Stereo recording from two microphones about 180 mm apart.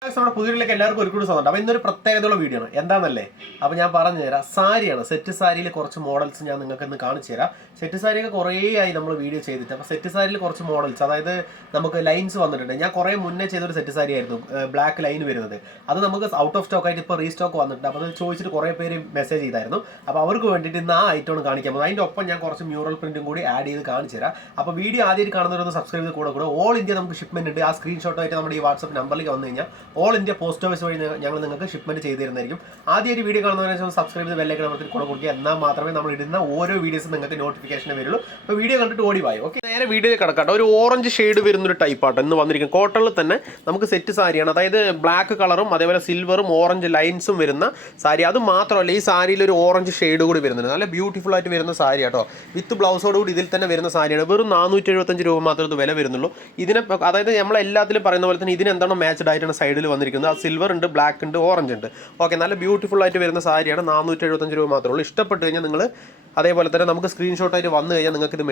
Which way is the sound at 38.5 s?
20° right (ahead or behind).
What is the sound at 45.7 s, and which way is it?
Speech, 10° left (ahead or behind).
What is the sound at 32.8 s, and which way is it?
A man's voice, 15° right (ahead or behind).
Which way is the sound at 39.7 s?
10° left (ahead or behind).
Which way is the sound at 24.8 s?
15° right (ahead or behind).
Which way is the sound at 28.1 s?
20° right (ahead or behind).